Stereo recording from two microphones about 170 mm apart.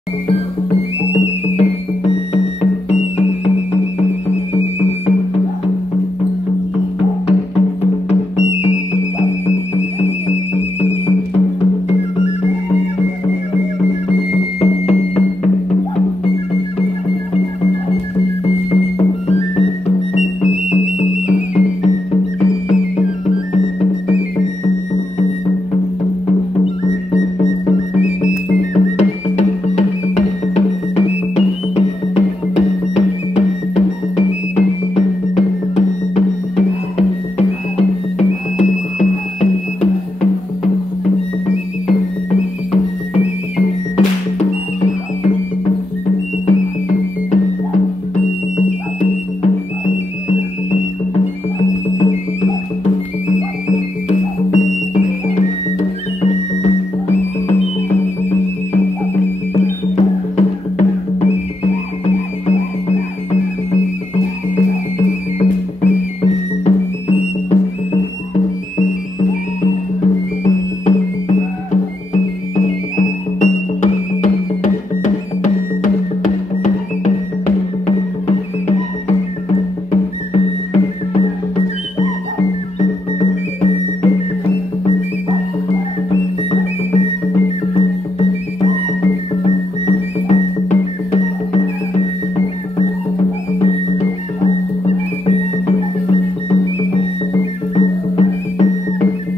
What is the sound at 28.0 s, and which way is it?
Music, 45° left (ahead or behind).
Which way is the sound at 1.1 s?
40° left (ahead or behind).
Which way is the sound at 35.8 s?
40° left (ahead or behind).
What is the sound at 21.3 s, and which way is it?
Music, 45° left (ahead or behind).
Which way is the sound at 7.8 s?
40° left (ahead or behind).